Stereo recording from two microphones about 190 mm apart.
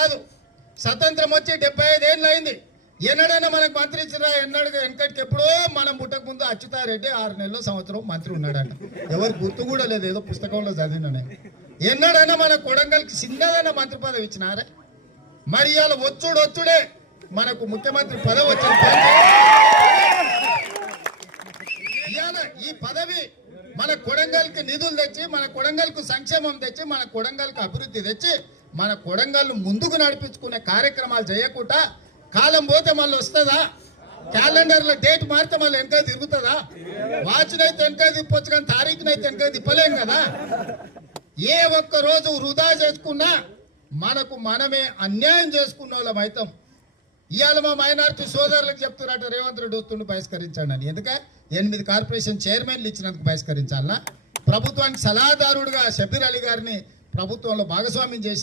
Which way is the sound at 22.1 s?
40° right (ahead or behind).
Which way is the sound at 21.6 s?
55° left (ahead or behind).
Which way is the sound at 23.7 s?
40° right (ahead or behind).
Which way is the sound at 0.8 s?
40° right (ahead or behind).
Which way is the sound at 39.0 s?
40° right (ahead or behind).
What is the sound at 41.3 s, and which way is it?
A man's voice, 40° right (ahead or behind).